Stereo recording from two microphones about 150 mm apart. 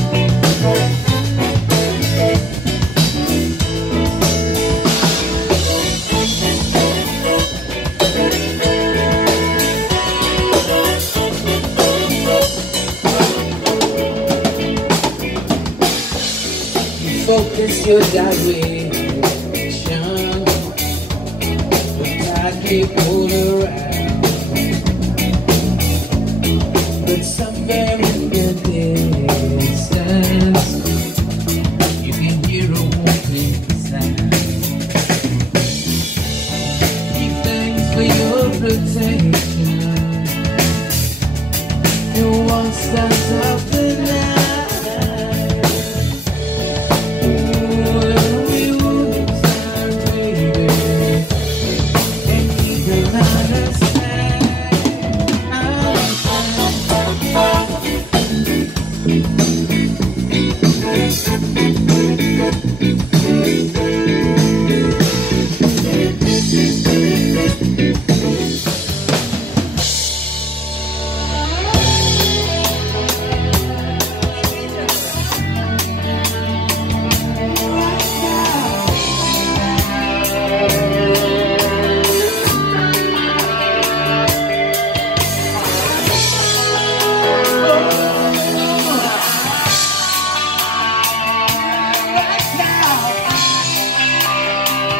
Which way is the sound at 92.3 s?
70° left (ahead or behind).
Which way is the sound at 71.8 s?
10° left (ahead or behind).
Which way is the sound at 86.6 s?
30° left (ahead or behind).